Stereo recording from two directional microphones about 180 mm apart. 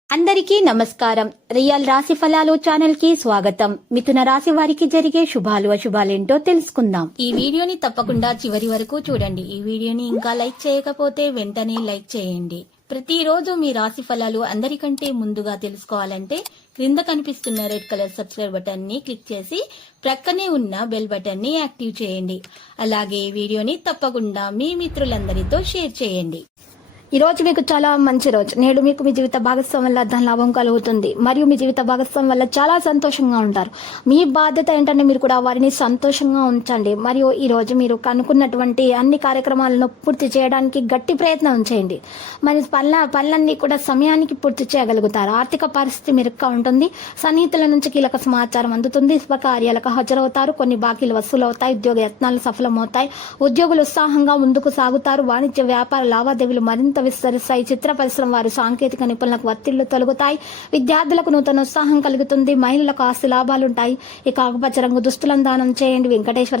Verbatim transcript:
అందరికీ నమస్కారం. రియల్ రాశి ఫలాలు ఛానల్ కి స్వాగతం. మిథున రాశి వారికి జరిగే శుభాలు అశుభాలేంటో తెలుసుకుందాం. ఈ వీడియోని తప్పకుండా చివరి వరకు చూడండి. ఈ వీడియోని ఇంకా లైక్ చేయకపోతే వెంటనే లైక్ చేయండి. ప్రతిరోజు మీ రాశి ఫలాలు అందరికంటే ముందుగా తెలుసుకోవాలంటే క్రింద కనిపిస్తున్న రెడ్ కలర్ సబ్స్క్రైబ్ బటన్ ని క్లిక్ చేసి ప్రక్కనే ఉన్న బెల్ బటన్ ని యాక్టివ్ చేయండి. అలాగే ఈ వీడియోని తప్పకుండా మీ మిత్రులందరితో షేర్ చేయండి. ఈ రోజు మీకు చాలా మంచి రోజు. నేడు మీకు మీ జీవిత భాగస్వామి వల్ల ధన లాభం కలుగుతుంది మరియు మీ జీవిత భాగస్వామి వల్ల చాలా సంతోషంగా ఉంటారు. మీ బాధ్యత ఏంటంటే మీరు కూడా వారిని సంతోషంగా ఉంచండి మరియు ఈ రోజు మీరు కనుక్కున్నటువంటి అన్ని కార్యక్రమాలను పూర్తి చేయడానికి గట్టి ప్రయత్నం చేయండి. మరి పనుల పనులన్నీ కూడా సమయానికి పూర్తి చేయగలుగుతారు. ఆర్థిక పరిస్థితి మెరుగ్గా ఉంటుంది. సన్నిహితుల నుంచి కీలక సమాచారం అందుతుంది. శుభకార్యాలకు హాజరవుతారు. కొన్ని బాకీలు వసూలవుతాయి. ఉద్యోగ యత్నాలు సఫలమవుతాయి. ఉద్యోగులు ఉత్సాహంగా ముందుకు సాగుతారు. వాణిజ్య వ్యాపార లావాదేవీలు మరింత విస్తరిస్తాయి. చిత్ర పరిశ్రమ వారు సాంకేతిక నిపుణులకు ఒత్తిళ్లు తొలగుతాయి. విద్యార్థులకు నూతన ఉత్సాహం కలుగుతుంది. మహిళలకు ఆస్తి లాభాలుంటాయి. ఇక ఆకుపచ్చ రంగు దుస్తులను దానం చేయండి. వెంకటేశ్వర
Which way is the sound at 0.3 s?
Centre (ahead or behind).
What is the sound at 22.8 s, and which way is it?
A woman's voice, 30° left (ahead or behind).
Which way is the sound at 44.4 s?
40° left (ahead or behind).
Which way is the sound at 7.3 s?
25° left (ahead or behind).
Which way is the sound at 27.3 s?
45° left (ahead or behind).